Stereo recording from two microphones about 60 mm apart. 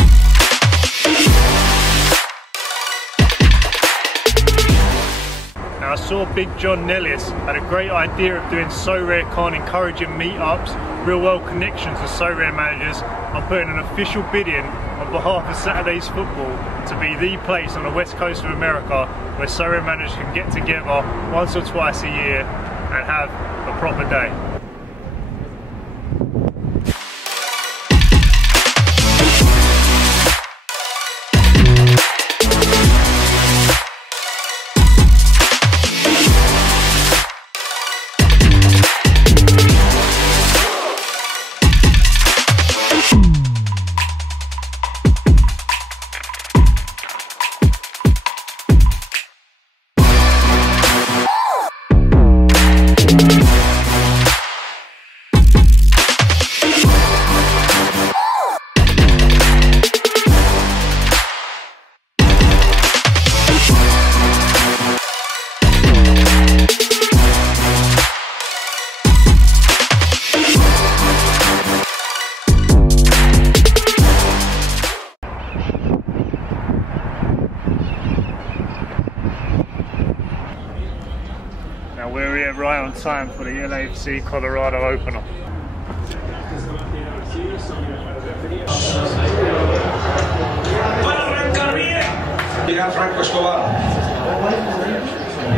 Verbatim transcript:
Now I saw Big John Nellis had a great idea of doing Sorare Con encouraging meetups, real world connections with Sorare managers. I'm putting an official bid in on behalf of Saturdays Football to be the place on the west coast of America where Sorare managers can get together once or twice a year and have a proper day. Now we're here right on time for the L A F C Colorado opener. Llega Franco Escobar.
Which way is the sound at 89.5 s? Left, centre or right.
Centre.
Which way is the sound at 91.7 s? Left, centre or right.
Centre.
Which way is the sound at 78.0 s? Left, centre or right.
Right.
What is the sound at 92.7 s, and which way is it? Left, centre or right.
A man's voice, right.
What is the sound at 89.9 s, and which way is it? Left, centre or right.
Basketball bounce, centre.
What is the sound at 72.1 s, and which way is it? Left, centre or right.
Music, centre.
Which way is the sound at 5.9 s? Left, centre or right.
Centre.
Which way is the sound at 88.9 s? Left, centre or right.
Centre.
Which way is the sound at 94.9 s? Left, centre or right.
Right.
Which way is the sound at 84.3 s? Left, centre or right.
Centre.